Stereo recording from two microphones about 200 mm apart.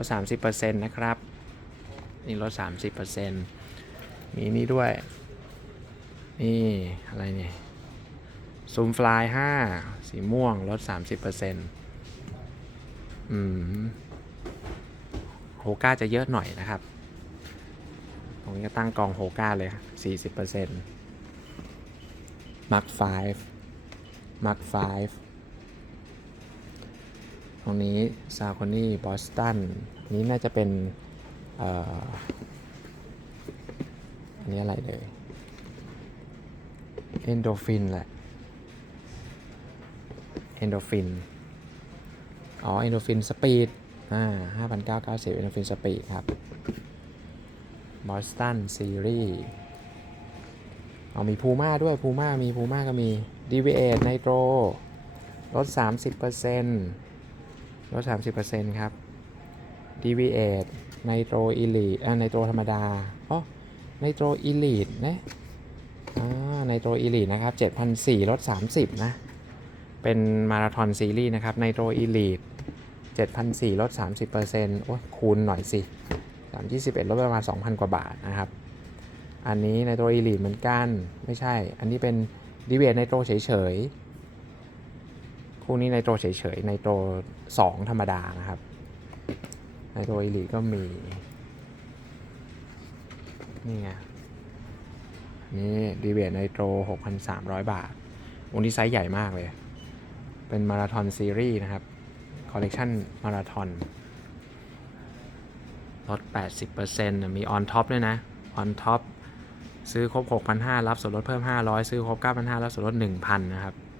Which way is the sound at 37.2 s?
5° right (ahead or behind).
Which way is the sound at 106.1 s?
Centre (ahead or behind).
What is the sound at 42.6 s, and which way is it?
Speech, 20° right (ahead or behind).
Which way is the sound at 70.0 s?
5° right (ahead or behind).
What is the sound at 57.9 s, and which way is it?
Speech, 5° right (ahead or behind).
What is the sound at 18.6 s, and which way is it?
Speech, 5° right (ahead or behind).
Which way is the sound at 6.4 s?
Centre (ahead or behind).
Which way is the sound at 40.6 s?
10° right (ahead or behind).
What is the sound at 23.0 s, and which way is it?
Speech, 20° right (ahead or behind).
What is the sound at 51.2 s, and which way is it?
Speech, 20° right (ahead or behind).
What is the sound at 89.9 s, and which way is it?
Speech, 15° right (ahead or behind).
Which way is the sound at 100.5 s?
5° left (ahead or behind).